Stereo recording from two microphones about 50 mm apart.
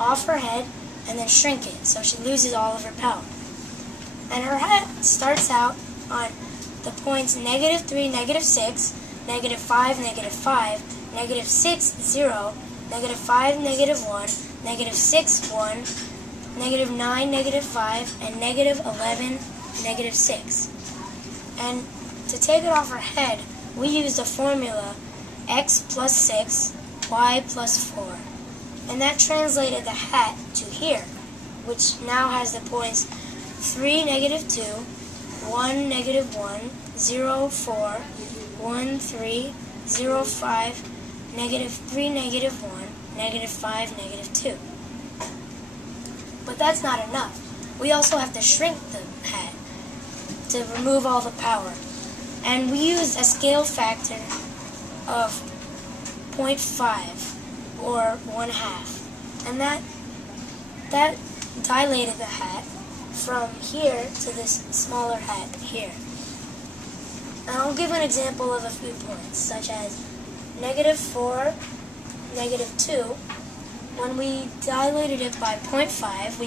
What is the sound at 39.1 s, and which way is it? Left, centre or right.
A woman's voice, left.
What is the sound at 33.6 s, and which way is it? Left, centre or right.
A woman's voice, left.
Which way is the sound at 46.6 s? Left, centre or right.
Left.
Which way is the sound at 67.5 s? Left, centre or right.
Centre.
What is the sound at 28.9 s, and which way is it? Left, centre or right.
A woman's voice, left.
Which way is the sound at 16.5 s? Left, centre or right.
Left.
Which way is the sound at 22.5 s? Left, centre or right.
Left.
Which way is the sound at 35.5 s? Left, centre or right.
Left.